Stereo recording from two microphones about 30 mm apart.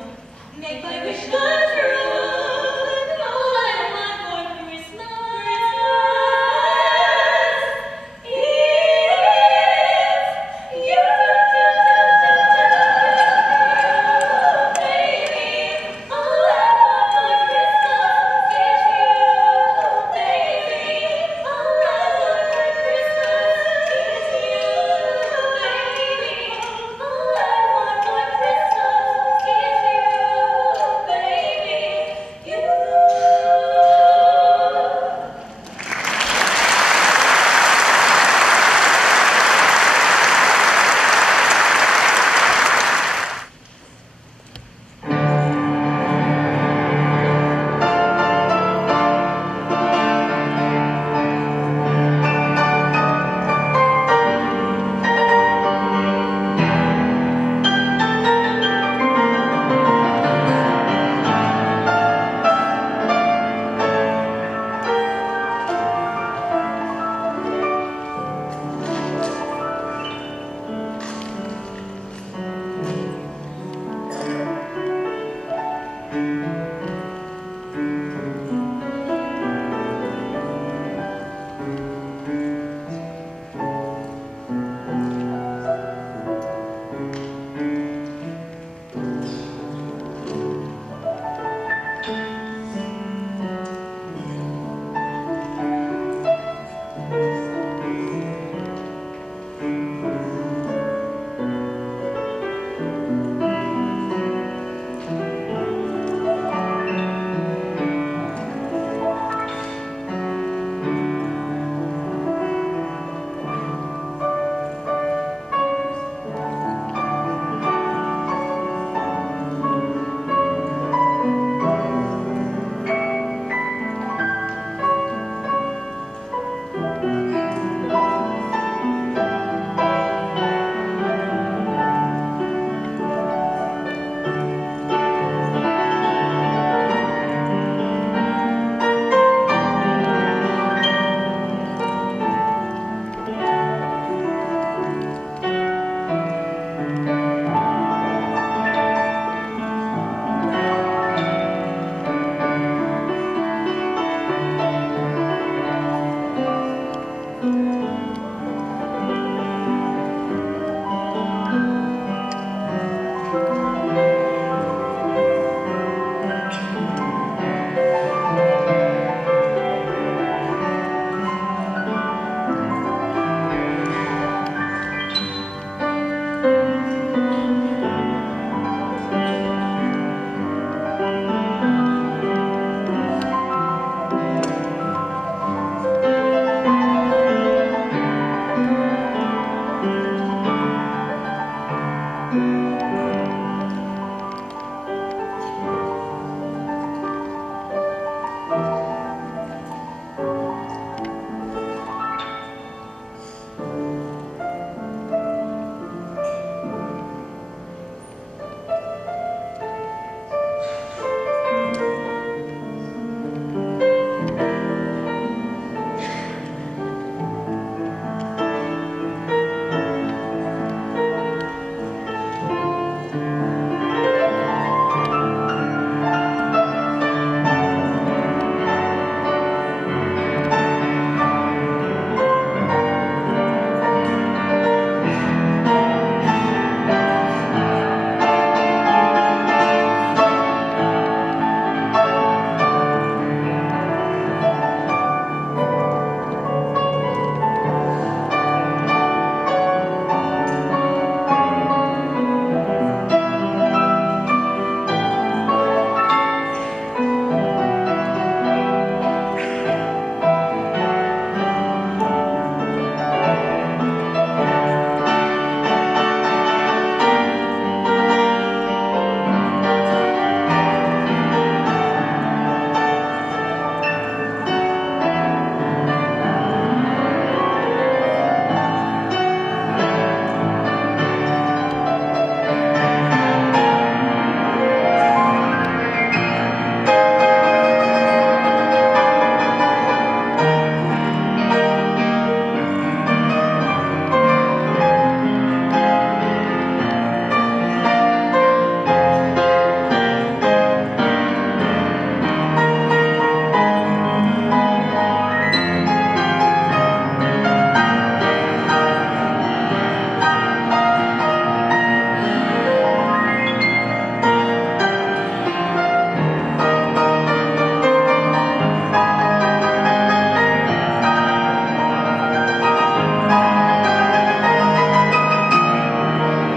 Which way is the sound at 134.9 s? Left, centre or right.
Left.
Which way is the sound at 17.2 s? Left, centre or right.
Centre.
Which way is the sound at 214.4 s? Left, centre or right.
Centre.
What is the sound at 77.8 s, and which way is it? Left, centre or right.
Music, centre.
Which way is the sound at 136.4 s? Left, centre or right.
Centre.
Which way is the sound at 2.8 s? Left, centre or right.
Centre.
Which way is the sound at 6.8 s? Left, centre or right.
Centre.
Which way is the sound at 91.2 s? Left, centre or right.
Centre.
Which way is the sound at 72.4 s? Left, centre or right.
Centre.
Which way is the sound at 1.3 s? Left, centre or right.
Centre.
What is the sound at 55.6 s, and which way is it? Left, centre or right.
Music, centre.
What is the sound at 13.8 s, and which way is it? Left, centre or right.
Music, centre.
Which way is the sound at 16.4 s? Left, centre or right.
Centre.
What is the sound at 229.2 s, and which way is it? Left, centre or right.
Music, centre.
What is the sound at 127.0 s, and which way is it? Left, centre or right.
Music, centre.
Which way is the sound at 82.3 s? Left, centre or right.
Centre.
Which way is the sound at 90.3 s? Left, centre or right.
Left.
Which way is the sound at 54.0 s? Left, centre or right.
Centre.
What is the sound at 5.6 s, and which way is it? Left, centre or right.
Singing, centre.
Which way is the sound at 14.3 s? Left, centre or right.
Centre.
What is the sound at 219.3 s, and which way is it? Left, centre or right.
Music, centre.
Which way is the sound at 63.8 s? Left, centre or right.
Centre.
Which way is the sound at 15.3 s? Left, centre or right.
Centre.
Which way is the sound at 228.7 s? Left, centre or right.
Left.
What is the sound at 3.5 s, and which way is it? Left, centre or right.
Yodeling, centre.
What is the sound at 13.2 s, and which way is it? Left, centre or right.
Opera, right.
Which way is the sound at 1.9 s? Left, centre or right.
Centre.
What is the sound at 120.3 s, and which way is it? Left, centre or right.
Music, centre.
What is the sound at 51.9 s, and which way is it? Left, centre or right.
Music, centre.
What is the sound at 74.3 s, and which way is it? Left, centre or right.
Music, centre.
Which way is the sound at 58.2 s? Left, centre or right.
Centre.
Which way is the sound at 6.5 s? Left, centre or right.
Centre.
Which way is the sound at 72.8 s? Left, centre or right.
Left.